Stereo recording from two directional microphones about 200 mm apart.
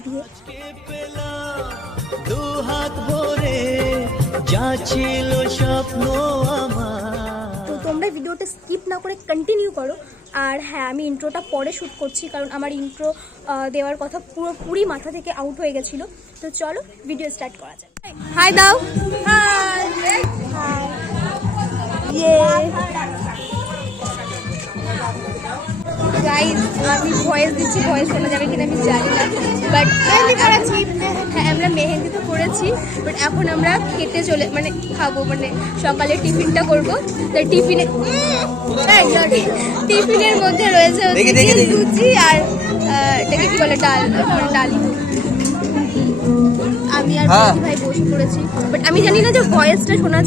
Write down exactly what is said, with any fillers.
দু হাত ভরে যা ছিল স্বপ্ন আমার। তো তোমরা ভিডিওটা স্কিপ না করে কন্টিনিউ করো। আর হ্যাঁ, আমি ইন্ট্রোটা পরে শ্যুট করছি, কারণ আমার ইন্ট্রো দেওয়ার কথা পুরোপুরি মাথা থেকে আউট হয়ে গেছিলো। তো চলো ভিডিও স্টার্ট করা যায়। হাই দাও। হাই। ইয়ে গাইস, আমি ভয়েস দিচ্ছি, ভয়েস শোনা যাবে কিনা আমি জানি না, বাট মেহেন্দি করেছি। হ্যাঁ, আমরা মেহেন্দি তো করেছি, বাট এখন আমরা খেতে চলে মানে খাবো, মানে সকালে টিফিনটা করবো। তাই টিফিনে টিফিনের মধ্যে রয়েছে লুচি আর এটাকে কি বলে ডাল, ডালি। আমি আর ভাই বসে পড়েছি, বাট আমি জানি না যে ভয়েসটা শোনা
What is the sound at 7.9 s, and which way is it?
A woman's voice, 15° right (ahead or behind).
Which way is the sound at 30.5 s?
15° right (ahead or behind).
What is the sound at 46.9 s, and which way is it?
Speech, centre (ahead or behind).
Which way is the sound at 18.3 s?
5° right (ahead or behind).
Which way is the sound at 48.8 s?
5° right (ahead or behind).